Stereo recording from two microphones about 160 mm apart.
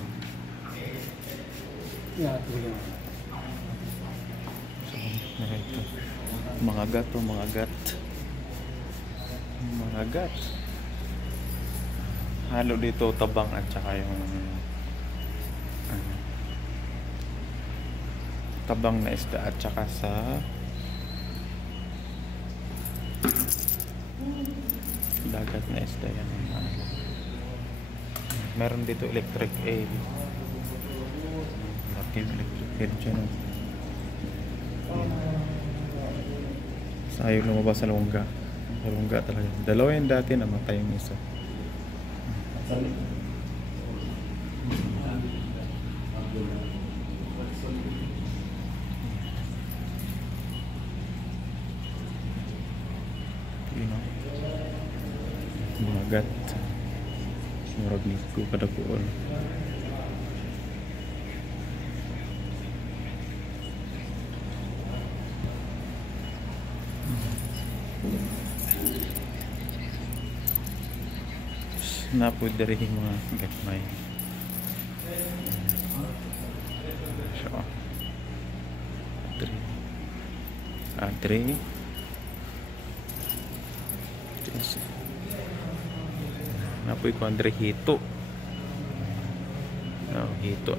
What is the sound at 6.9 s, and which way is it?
Speech, centre (ahead or behind).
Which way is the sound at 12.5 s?
5° left (ahead or behind).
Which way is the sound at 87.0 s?
15° right (ahead or behind).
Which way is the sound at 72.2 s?
5° left (ahead or behind).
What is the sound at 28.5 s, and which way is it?
Speech, 5° left (ahead or behind).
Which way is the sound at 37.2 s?
10° left (ahead or behind).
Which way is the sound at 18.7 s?
Centre (ahead or behind).